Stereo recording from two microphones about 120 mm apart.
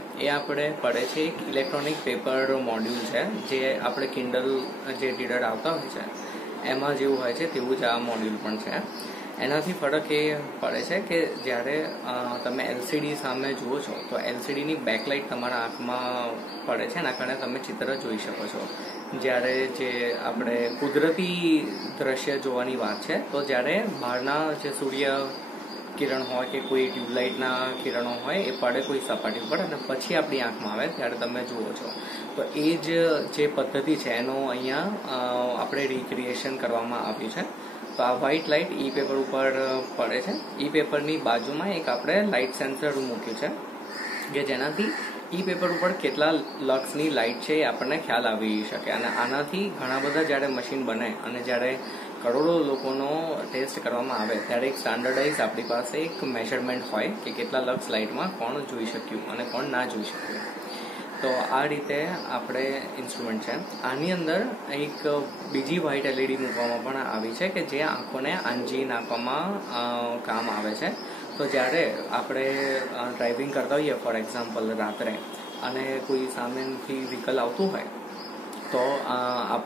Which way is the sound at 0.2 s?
5° left (ahead or behind).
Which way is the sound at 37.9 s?
5° left (ahead or behind).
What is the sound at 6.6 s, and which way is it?
Speech, 5° left (ahead or behind).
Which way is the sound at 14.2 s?
5° left (ahead or behind).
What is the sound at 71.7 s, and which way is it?
Speech, 5° left (ahead or behind).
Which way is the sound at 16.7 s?
10° left (ahead or behind).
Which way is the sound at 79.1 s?
5° left (ahead or behind).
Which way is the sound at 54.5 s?
5° left (ahead or behind).